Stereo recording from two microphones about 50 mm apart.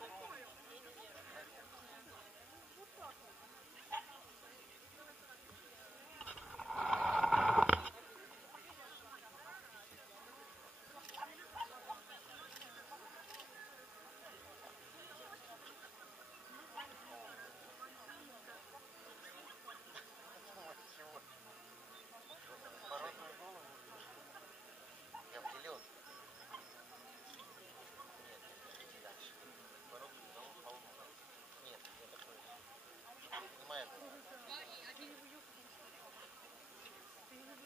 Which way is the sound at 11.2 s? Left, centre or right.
Right.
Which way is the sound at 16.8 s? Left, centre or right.
Centre.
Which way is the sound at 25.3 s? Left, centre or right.
Centre.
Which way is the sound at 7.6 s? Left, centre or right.
Right.